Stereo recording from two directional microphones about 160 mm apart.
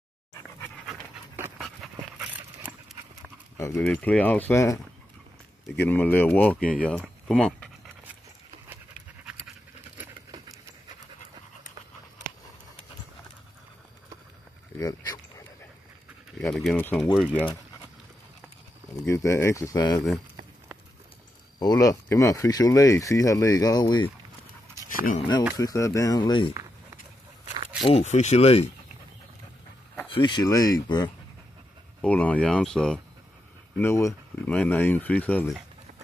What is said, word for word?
After they play outside, they get them a little walk in, y'all. Come on. They got, they got to get them some work, y'all. Got to get that exercise in. Hold up. Come on, fix your leg. See her leg always. She don't never fix her damn leg. Oh, fix your leg. Fix your leg, bro. Hold on, y'all. I'm sorry. You know what? We might not even fix her leg.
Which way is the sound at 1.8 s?
Centre (ahead or behind).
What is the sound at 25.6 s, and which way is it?
Speech, 20° left (ahead or behind).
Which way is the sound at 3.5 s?
20° left (ahead or behind).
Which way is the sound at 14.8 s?
20° left (ahead or behind).